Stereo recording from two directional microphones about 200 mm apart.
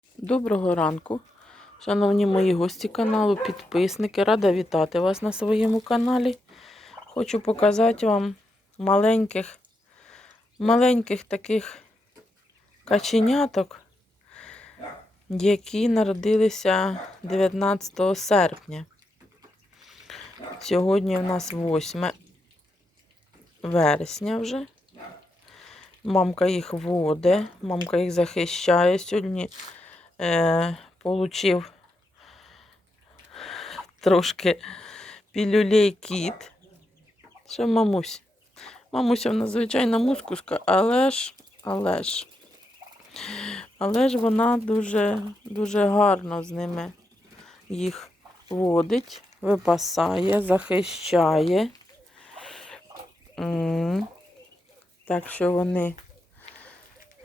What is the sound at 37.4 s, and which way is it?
Speech, centre (ahead or behind).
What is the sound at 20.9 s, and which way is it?
Speech, centre (ahead or behind).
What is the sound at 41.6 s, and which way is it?
Speech, 15° left (ahead or behind).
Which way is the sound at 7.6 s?
5° left (ahead or behind).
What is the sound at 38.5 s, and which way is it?
Speech, 5° left (ahead or behind).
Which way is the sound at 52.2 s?
5° left (ahead or behind).